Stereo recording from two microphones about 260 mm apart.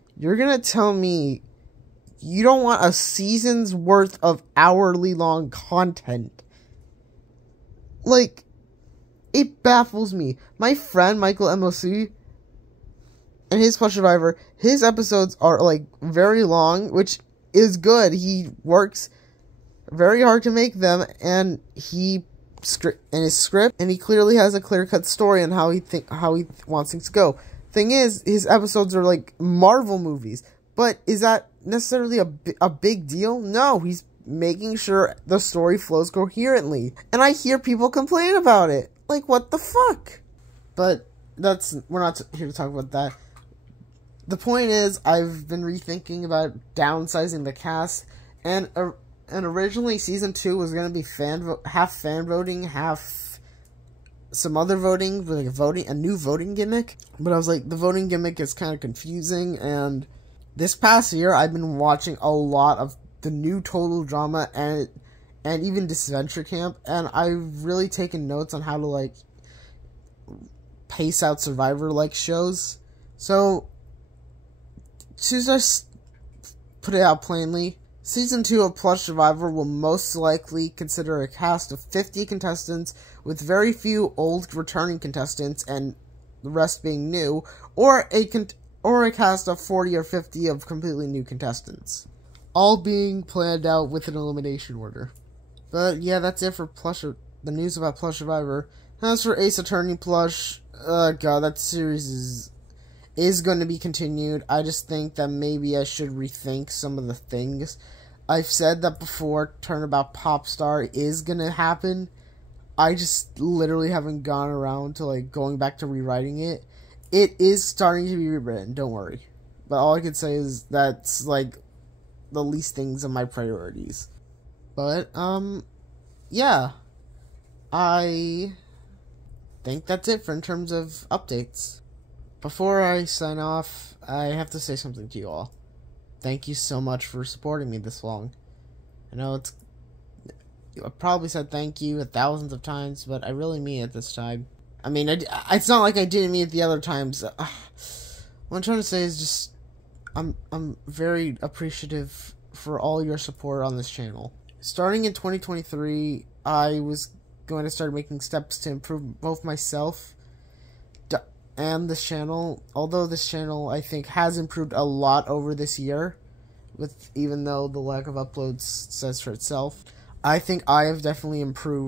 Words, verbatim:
You're gonna tell me you don't want a season's worth of hourly long content? Like, it baffles me. My friend, Michael M O C, and his Plush Survivor, his episodes are, like, very long, which is good. He works very hard to make them, and he script and his script, and he clearly has a clear-cut story on how he think how he th wants things to go. Thing is, his episodes are like Marvel movies, but is that necessarily a a big deal? No, he's making sure the story flows coherently, and I hear people complain about it. Like, what the fuck? But that's we're not here to talk about that. The point is, I've been rethinking about downsizing the cast, and uh, and originally season two was gonna be fan vo half fan voting, half some other voting, like a voting a new voting gimmick. But I was like, the voting gimmick is kind of confusing. And this past year, I've been watching a lot of the new Total Drama and and even Disventure Camp, and I've really taken notes on how to like pace out Survivor like shows. So, to just put it out plainly, Season two of Plush Survivor will most likely consider a cast of fifty contestants, with very few old returning contestants and the rest being new, or a con or a cast of forty or fifty of completely new contestants, all being planned out with an elimination order. But yeah, that's it for Plush, the news about Plush Survivor. As for Ace Attorney Plush, uh, god, that series is is going to be continued. I just think that maybe I should rethink some of the things. I've said that before, Turnabout Popstar is going to happen. I just literally haven't gone around to, like, going back to rewriting it. It is starting to be rewritten, don't worry. But all I can say is that's, like, the least things of my priorities. But, um, yeah. I think that's it for in terms of updates. Before I sign off, I have to say something to you all. Thank you so much for supporting me this long. I know it's... I probably said thank you thousands of times, but I really mean it this time. I mean, I, it's not like I didn't mean it the other times. Uh, what I'm trying to say is just... I'm, I'm very appreciative for all your support on this channel. Starting in twenty twenty-three, I was going to start making steps to improve both myself and this channel, although this channel, I think, has improved a lot over this year, with even though the lack of uploads says for itself. I think I have definitely improved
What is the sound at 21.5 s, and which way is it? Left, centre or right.
Speech, centre.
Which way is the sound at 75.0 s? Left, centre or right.
Centre.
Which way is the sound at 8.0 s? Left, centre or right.
Centre.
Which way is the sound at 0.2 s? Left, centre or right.
Centre.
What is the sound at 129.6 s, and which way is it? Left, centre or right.
Speech, centre.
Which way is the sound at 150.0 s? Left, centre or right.
Centre.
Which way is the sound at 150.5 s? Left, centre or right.
Centre.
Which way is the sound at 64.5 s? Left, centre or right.
Centre.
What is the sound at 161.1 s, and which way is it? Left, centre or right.
Speech, centre.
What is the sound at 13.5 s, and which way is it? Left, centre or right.
Speech, centre.